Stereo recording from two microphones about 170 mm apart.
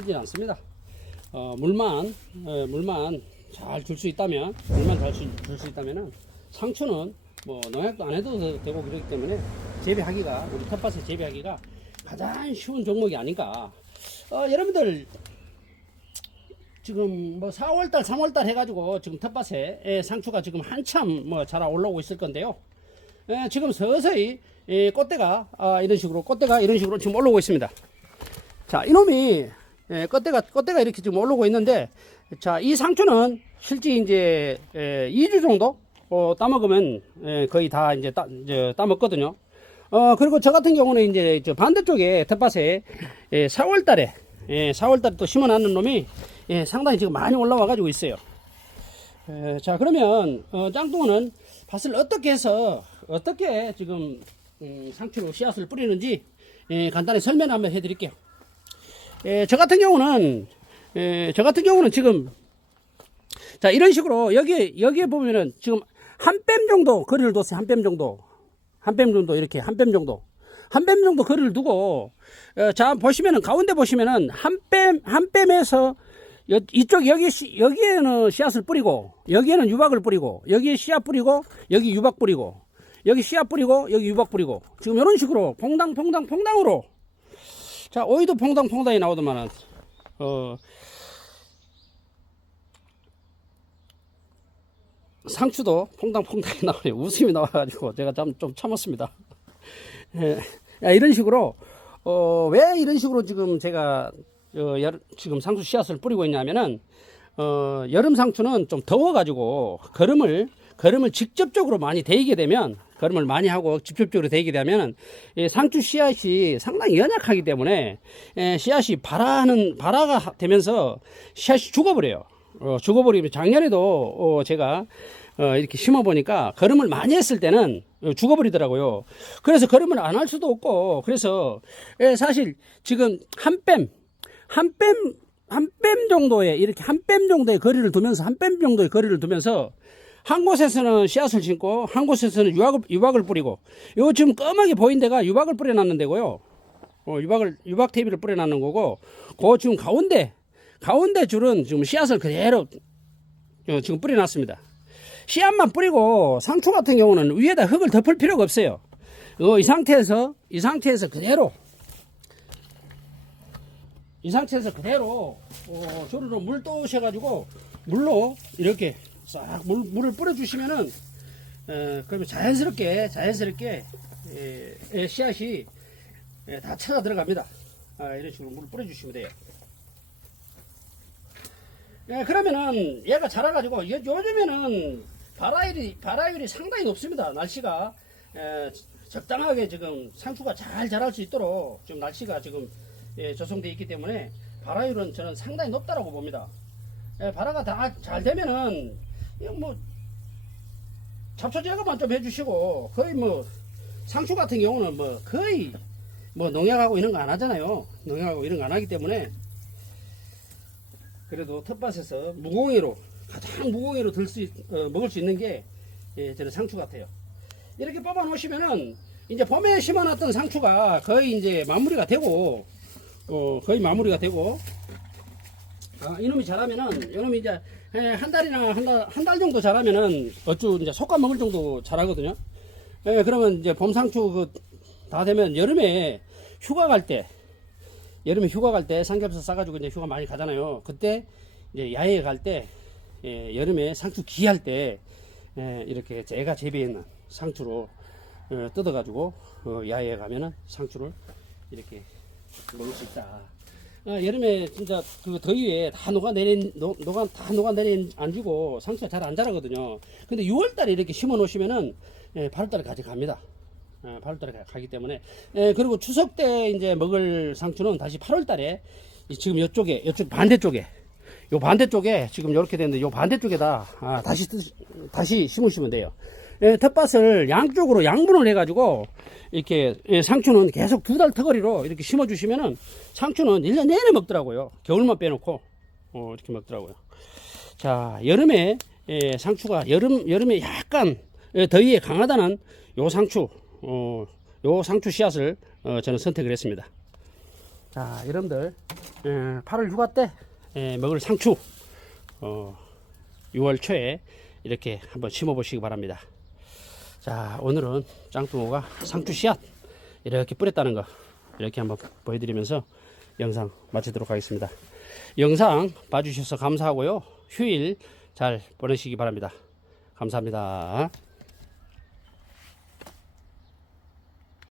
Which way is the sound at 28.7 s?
15° left (ahead or behind).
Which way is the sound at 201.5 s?
50° right (ahead or behind).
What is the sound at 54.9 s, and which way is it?
Speech, 55° right (ahead or behind).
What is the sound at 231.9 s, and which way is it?
Speech, 35° right (ahead or behind).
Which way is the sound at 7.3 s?
50° right (ahead or behind).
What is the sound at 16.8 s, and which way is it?
Speech, 45° right (ahead or behind).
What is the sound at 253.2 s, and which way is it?
Speech, 55° right (ahead or behind).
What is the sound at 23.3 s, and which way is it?
Speech, 45° right (ahead or behind).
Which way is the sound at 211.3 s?
50° right (ahead or behind).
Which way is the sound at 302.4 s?
5° right (ahead or behind).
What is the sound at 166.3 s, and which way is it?
Speech, 50° right (ahead or behind).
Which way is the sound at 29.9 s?
5° right (ahead or behind).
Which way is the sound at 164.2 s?
40° right (ahead or behind).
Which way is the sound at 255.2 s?
30° right (ahead or behind).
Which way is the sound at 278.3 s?
5° left (ahead or behind).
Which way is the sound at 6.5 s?
30° right (ahead or behind).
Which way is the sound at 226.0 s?
80° right.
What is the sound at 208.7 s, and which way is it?
Speech, 60° right (ahead or behind).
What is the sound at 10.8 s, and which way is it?
Speech, 35° right (ahead or behind).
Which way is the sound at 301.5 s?
Centre (ahead or behind).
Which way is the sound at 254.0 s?
40° right (ahead or behind).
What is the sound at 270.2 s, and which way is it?
Speech, 5° right (ahead or behind).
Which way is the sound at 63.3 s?
Centre (ahead or behind).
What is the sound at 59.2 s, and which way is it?
Speech, 10° right (ahead or behind).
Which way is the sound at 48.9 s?
35° right (ahead or behind).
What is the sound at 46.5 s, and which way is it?
Speech, 10° right (ahead or behind).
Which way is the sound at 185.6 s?
55° right (ahead or behind).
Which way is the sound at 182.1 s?
50° right (ahead or behind).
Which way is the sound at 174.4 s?
70° right (ahead or behind).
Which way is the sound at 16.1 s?
45° right (ahead or behind).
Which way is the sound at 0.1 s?
50° right (ahead or behind).